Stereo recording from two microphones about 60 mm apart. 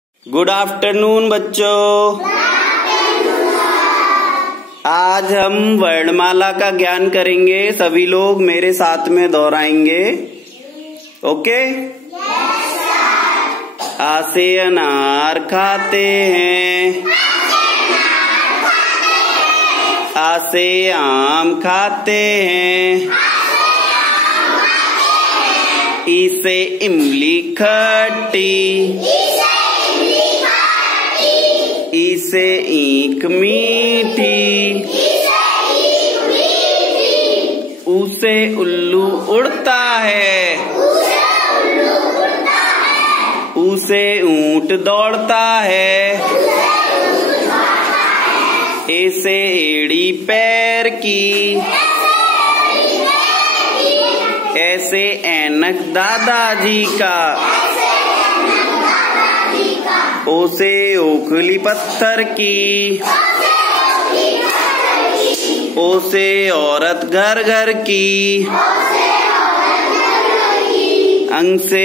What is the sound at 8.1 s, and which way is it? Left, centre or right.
Mantra, left.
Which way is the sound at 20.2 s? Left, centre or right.
Left.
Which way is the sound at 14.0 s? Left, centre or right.
Left.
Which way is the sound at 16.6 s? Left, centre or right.
Centre.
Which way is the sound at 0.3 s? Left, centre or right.
Centre.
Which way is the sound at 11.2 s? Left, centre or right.
Left.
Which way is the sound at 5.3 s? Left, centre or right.
Left.